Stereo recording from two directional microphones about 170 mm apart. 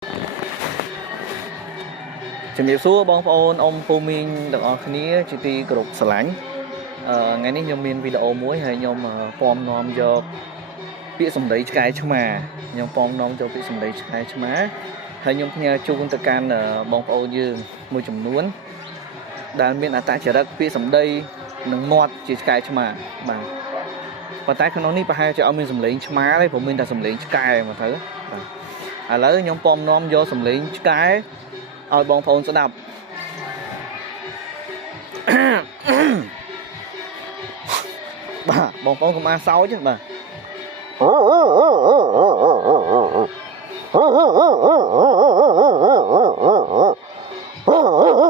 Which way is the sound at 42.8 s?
40° right (ahead or behind).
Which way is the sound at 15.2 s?
80° right.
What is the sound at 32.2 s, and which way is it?
A man's voice, 65° right (ahead or behind).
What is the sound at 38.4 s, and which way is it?
Speech, 85° right.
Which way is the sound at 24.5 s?
70° right (ahead or behind).